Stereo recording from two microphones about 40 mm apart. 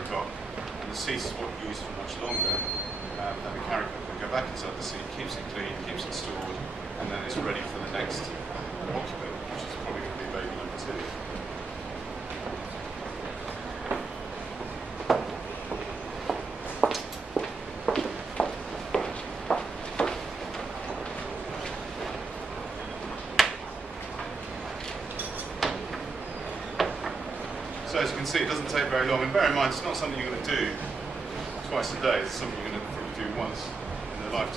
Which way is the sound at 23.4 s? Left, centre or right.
Centre.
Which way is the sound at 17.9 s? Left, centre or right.
Left.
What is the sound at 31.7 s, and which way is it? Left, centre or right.
Speech, centre.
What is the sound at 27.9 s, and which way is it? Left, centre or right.
Speech, centre.